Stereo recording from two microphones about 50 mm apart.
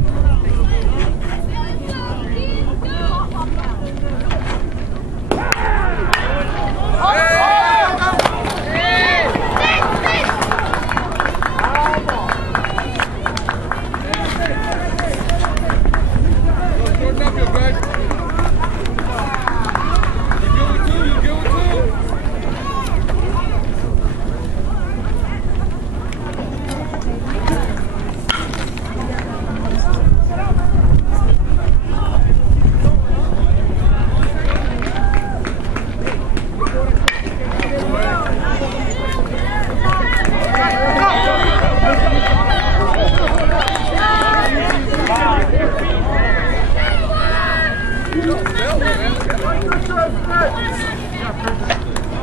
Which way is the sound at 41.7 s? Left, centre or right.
Left.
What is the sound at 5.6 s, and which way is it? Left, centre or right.
Chop, right.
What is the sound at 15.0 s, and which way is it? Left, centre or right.
Run, left.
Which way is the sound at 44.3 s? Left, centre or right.
Left.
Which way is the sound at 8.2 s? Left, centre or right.
Centre.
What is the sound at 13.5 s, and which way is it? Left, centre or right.
Run, left.